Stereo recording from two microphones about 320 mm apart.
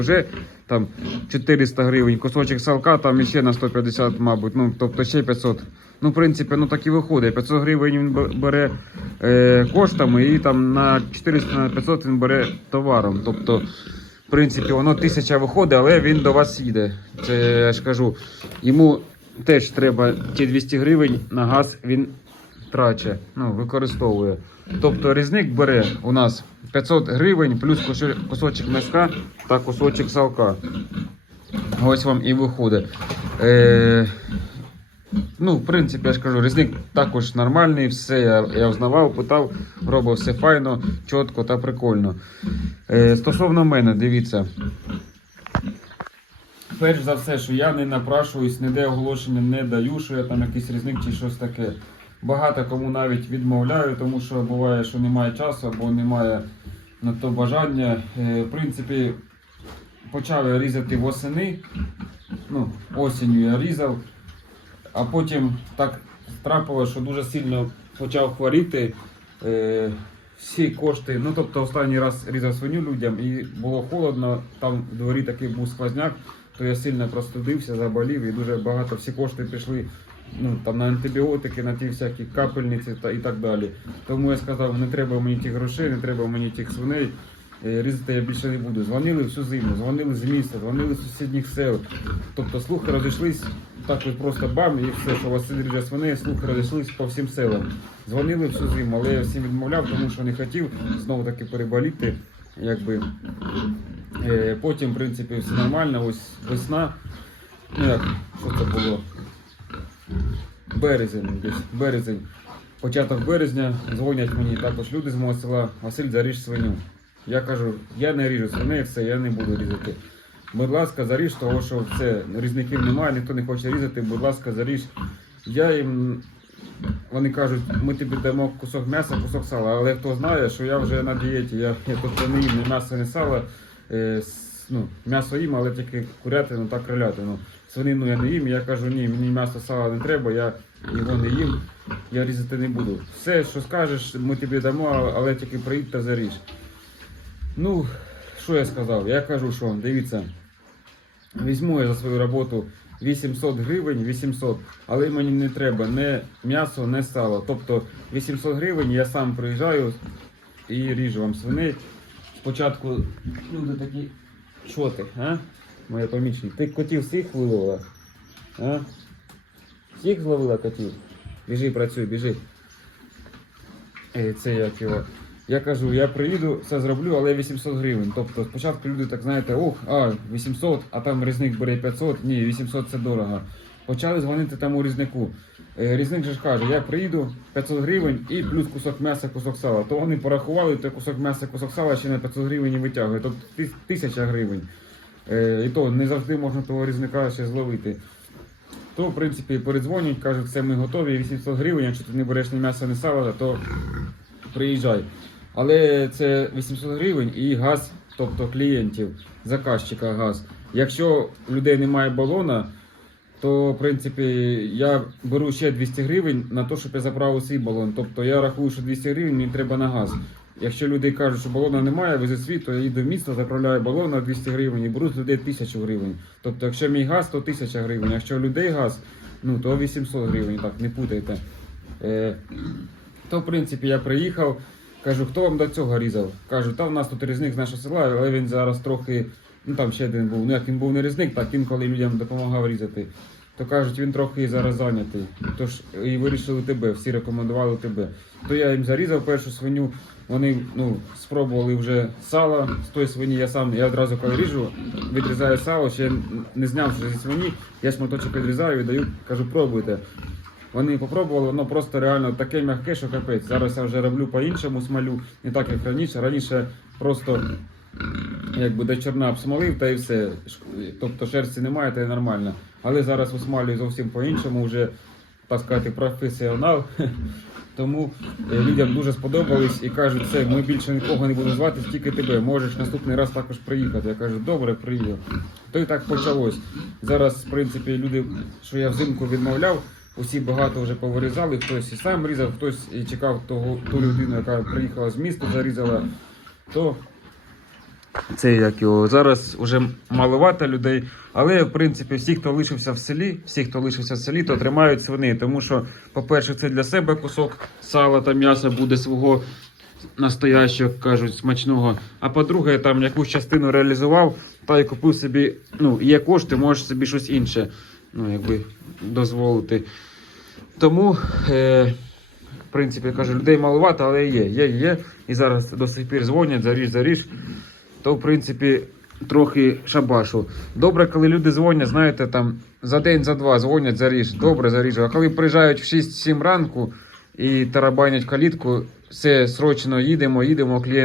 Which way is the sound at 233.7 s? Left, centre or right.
Centre.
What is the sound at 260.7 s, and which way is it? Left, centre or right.
Speech, centre.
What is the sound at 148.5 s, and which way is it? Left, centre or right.
Speech, centre.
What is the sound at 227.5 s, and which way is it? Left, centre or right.
Speech, centre.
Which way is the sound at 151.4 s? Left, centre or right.
Centre.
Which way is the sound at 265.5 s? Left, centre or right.
Centre.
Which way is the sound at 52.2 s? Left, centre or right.
Centre.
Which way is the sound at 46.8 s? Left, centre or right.
Centre.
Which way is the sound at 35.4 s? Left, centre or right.
Centre.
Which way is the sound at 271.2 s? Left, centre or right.
Centre.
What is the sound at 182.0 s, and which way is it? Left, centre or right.
Speech, centre.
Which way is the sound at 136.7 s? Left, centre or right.
Centre.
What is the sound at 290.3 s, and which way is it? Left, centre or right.
Speech, centre.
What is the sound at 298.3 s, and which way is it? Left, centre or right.
Speech, centre.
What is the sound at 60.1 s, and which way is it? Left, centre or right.
Speech, centre.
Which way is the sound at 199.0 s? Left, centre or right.
Centre.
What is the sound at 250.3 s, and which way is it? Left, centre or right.
Speech, centre.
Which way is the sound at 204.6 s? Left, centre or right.
Centre.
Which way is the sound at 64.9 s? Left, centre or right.
Centre.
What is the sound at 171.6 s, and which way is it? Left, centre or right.
Speech, centre.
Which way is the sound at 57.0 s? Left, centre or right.
Centre.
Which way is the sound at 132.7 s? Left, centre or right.
Centre.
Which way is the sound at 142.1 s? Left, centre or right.
Centre.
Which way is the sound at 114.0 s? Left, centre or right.
Centre.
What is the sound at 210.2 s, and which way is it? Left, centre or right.
Speech, centre.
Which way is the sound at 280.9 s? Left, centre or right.
Centre.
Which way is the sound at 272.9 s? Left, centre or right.
Centre.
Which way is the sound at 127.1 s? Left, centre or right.
Centre.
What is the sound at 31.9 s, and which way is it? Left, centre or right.
Speech, centre.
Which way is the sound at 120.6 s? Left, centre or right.
Centre.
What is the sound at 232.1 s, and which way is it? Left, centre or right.
Speech, centre.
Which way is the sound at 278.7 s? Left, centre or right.
Centre.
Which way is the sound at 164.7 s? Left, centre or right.
Centre.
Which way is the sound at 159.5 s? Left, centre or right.
Centre.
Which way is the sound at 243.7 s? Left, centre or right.
Centre.